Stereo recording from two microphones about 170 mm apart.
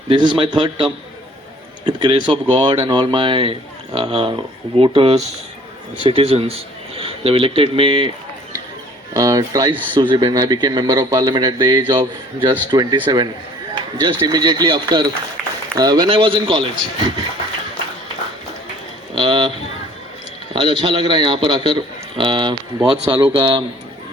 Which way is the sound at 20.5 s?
25° right (ahead or behind).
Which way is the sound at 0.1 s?
30° right (ahead or behind).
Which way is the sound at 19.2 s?
30° right (ahead or behind).